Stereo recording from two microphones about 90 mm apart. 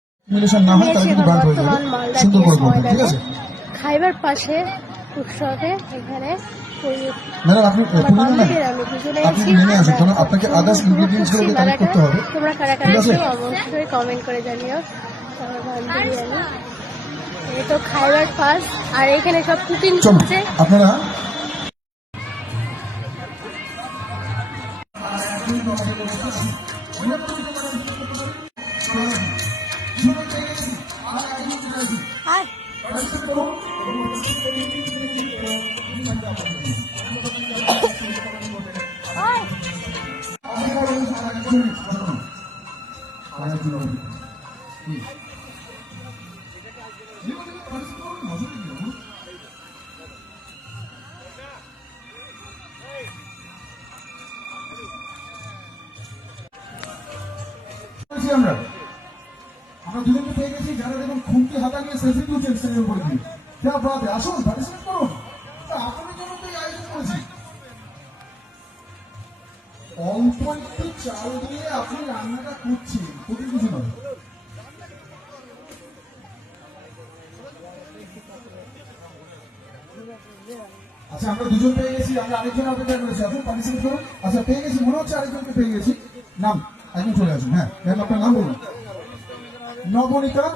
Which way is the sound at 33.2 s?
55° right (ahead or behind).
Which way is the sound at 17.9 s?
30° right (ahead or behind).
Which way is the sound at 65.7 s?
30° left (ahead or behind).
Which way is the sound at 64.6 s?
20° left (ahead or behind).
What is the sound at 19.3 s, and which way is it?
A woman's voice, 5° right (ahead or behind).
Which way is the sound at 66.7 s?
Centre (ahead or behind).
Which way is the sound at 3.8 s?
15° right (ahead or behind).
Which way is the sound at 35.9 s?
80° right.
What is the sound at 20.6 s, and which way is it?
Speech, 30° right (ahead or behind).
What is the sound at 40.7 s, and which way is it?
Music, 40° right (ahead or behind).